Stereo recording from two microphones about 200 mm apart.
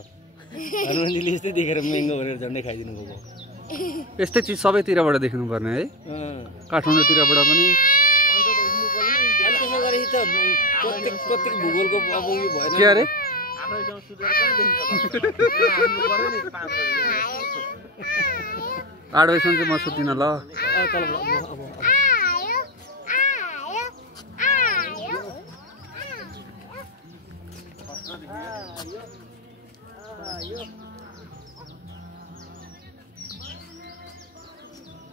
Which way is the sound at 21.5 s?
40° left (ahead or behind).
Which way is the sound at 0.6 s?
45° left (ahead or behind).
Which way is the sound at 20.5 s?
55° left (ahead or behind).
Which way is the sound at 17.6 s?
45° left (ahead or behind).